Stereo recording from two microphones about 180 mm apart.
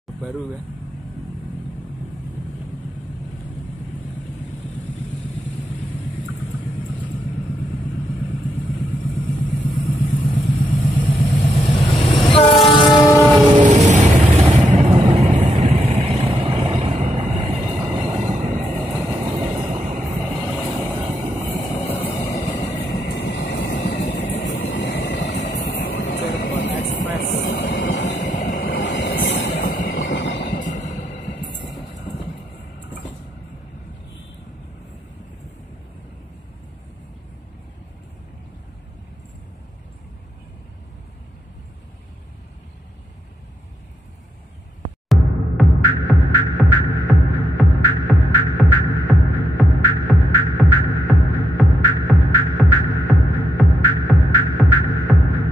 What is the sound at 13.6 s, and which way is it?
Vehicle, 45° right (ahead or behind).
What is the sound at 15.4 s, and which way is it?
Vehicle, 25° right (ahead or behind).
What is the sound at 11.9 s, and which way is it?
Train, 25° left (ahead or behind).